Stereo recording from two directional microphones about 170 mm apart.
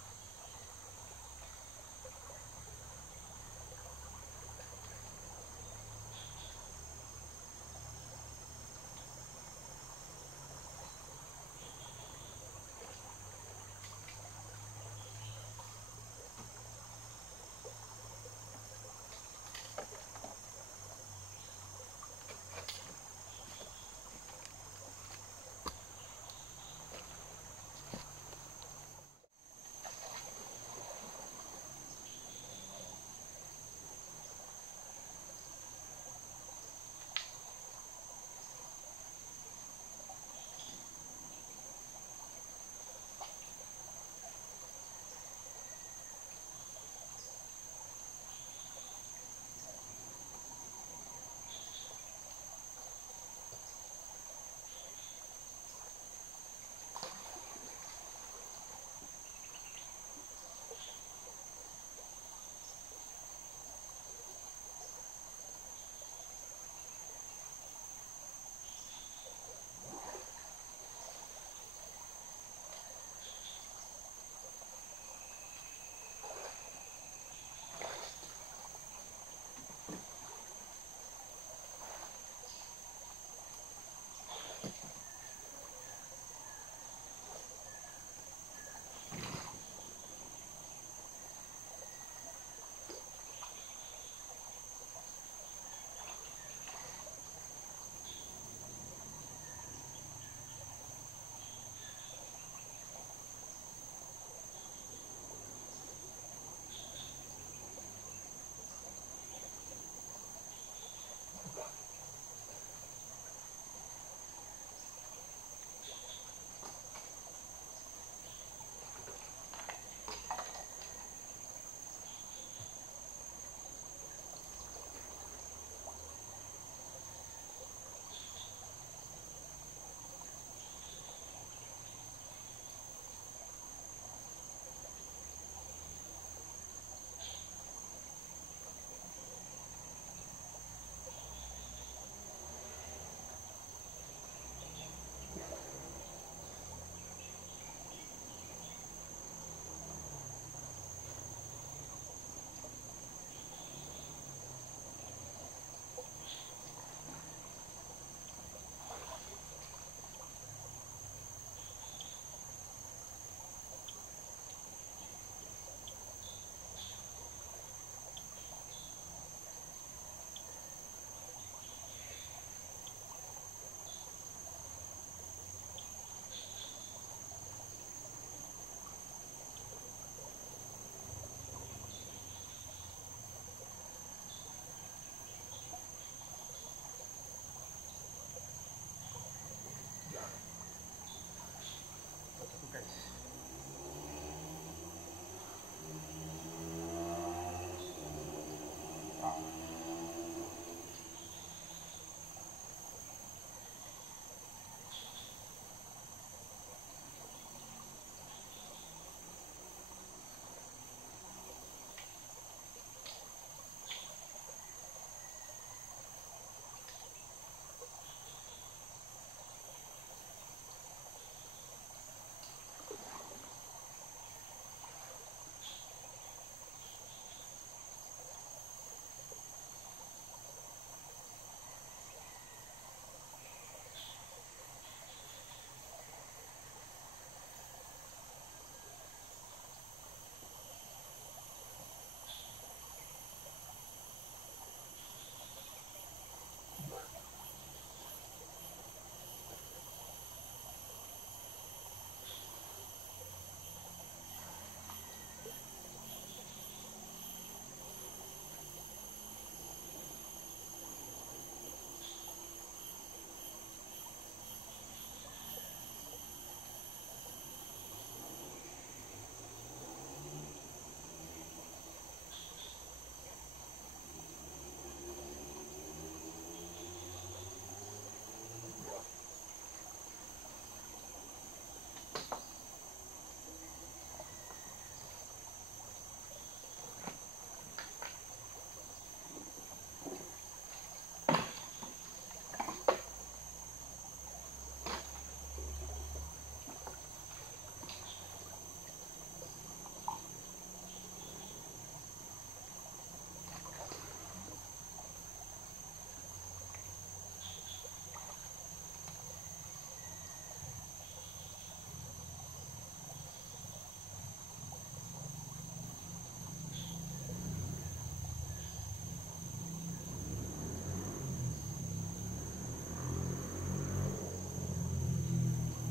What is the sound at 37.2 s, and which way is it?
Cricket, 15° right (ahead or behind).